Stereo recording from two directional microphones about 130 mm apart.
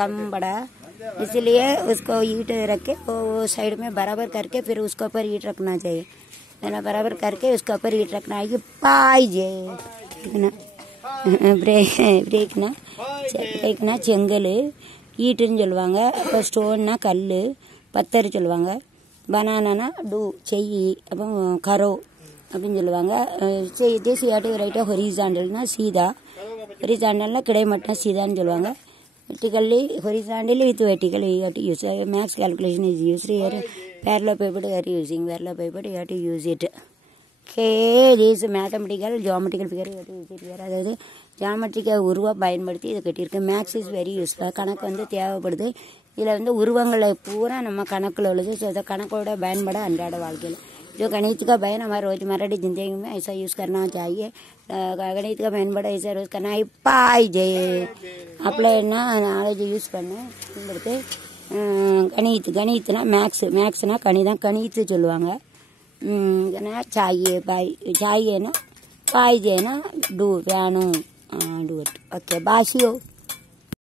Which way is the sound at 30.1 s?
25° right (ahead or behind).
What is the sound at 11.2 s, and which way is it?
Speech, 90° right.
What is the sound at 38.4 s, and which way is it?
Speech, 10° right (ahead or behind).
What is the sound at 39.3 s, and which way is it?
Speech, 20° right (ahead or behind).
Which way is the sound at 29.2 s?
35° right (ahead or behind).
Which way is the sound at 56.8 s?
20° right (ahead or behind).